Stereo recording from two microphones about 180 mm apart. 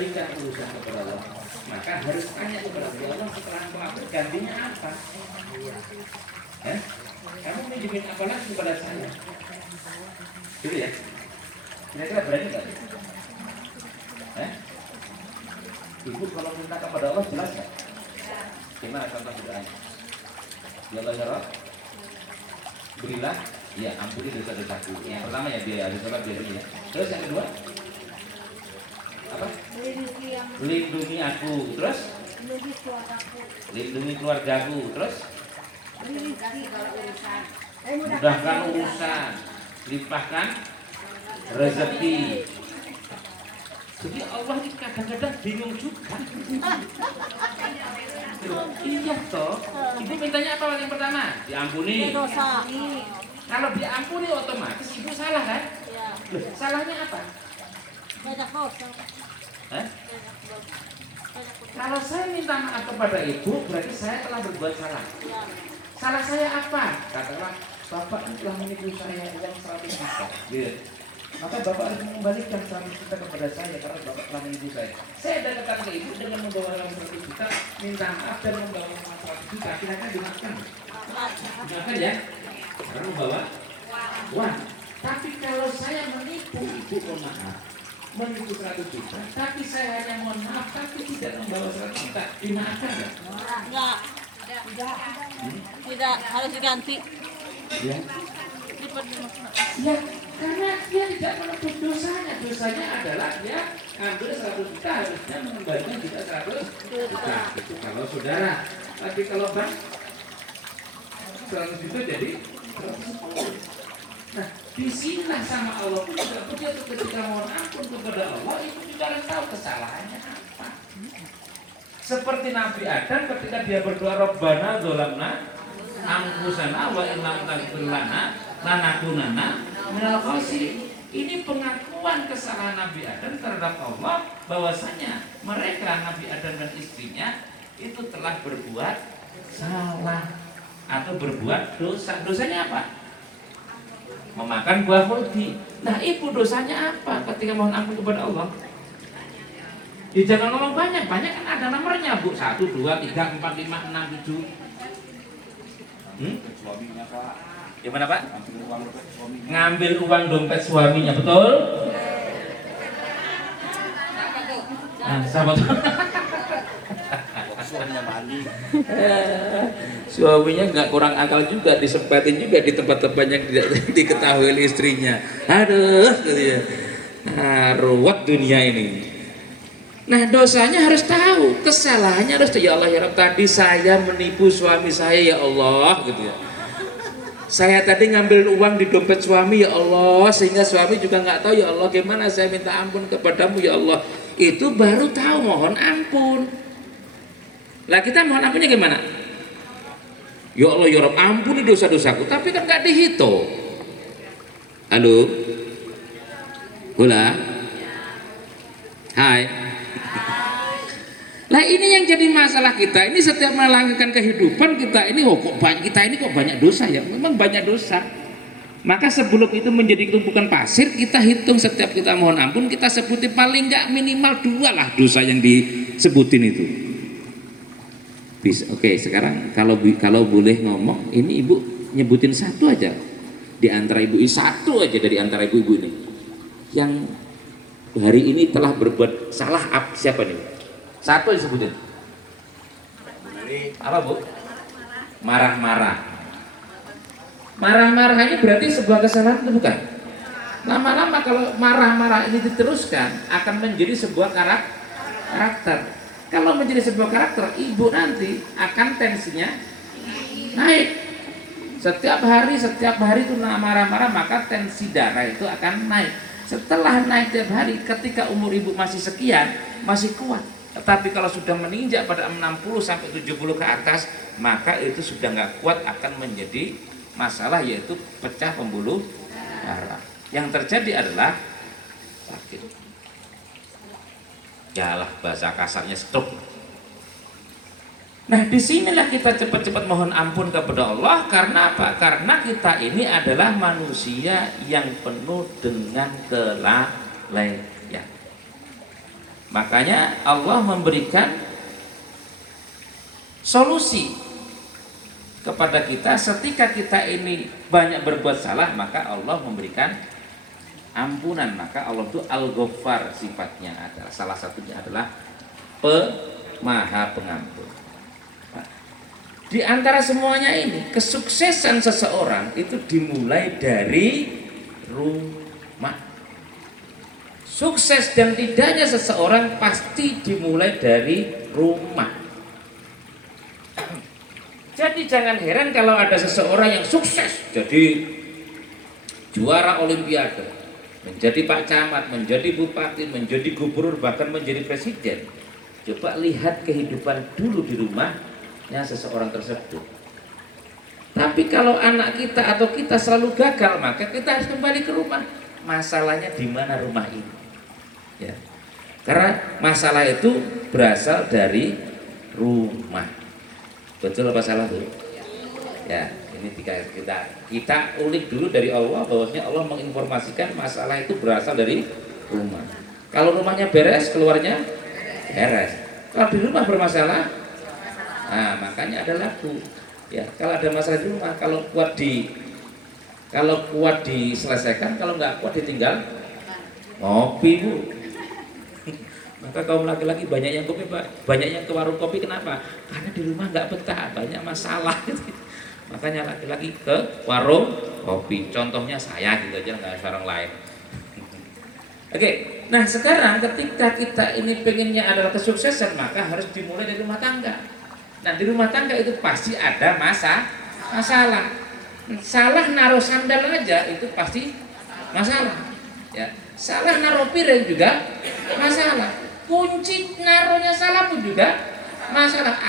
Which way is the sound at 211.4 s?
55° right (ahead or behind).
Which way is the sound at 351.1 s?
55° right (ahead or behind).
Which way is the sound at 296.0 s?
30° right (ahead or behind).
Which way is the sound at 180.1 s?
60° right (ahead or behind).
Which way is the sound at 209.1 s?
60° right (ahead or behind).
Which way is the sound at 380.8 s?
30° right (ahead or behind).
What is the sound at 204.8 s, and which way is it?
A man's voice, 65° right (ahead or behind).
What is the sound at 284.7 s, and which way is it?
A woman's voice, 40° right (ahead or behind).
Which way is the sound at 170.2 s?
10° left (ahead or behind).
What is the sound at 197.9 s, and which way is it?
A woman's voice, 75° right (ahead or behind).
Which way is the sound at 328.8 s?
65° right (ahead or behind).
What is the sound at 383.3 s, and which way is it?
A man's voice, 30° right (ahead or behind).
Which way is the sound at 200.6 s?
70° right (ahead or behind).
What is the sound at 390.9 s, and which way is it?
A man's voice, centre (ahead or behind).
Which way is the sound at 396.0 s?
5° left (ahead or behind).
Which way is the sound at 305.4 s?
30° right (ahead or behind).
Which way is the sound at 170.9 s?
35° right (ahead or behind).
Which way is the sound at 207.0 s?
55° right (ahead or behind).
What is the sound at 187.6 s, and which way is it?
Speech, 70° right (ahead or behind).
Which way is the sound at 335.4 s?
55° right (ahead or behind).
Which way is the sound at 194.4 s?
70° right (ahead or behind).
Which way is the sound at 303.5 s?
30° right (ahead or behind).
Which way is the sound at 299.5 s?
30° right (ahead or behind).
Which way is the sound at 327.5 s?
70° right (ahead or behind).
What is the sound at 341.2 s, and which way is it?
Speech, 55° right (ahead or behind).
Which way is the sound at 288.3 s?
35° right (ahead or behind).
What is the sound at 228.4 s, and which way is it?
A man's voice, 50° right (ahead or behind).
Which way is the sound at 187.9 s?
70° right (ahead or behind).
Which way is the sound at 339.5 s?
55° right (ahead or behind).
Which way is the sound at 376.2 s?
35° right (ahead or behind).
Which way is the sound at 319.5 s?
75° right (ahead or behind).